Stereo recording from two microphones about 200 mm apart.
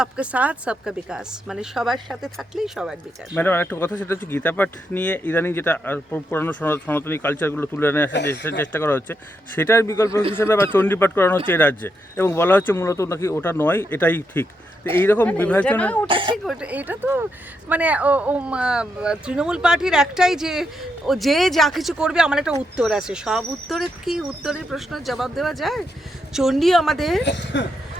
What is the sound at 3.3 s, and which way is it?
Speech, 10° left (ahead or behind).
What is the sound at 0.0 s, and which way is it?
A woman's voice, 5° right (ahead or behind).